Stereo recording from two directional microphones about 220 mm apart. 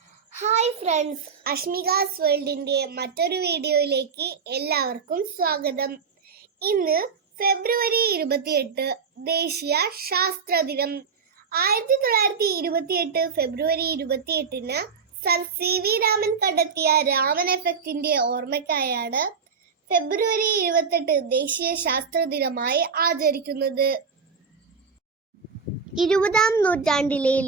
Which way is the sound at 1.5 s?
45° right (ahead or behind).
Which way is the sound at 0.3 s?
30° right (ahead or behind).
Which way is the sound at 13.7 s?
45° right (ahead or behind).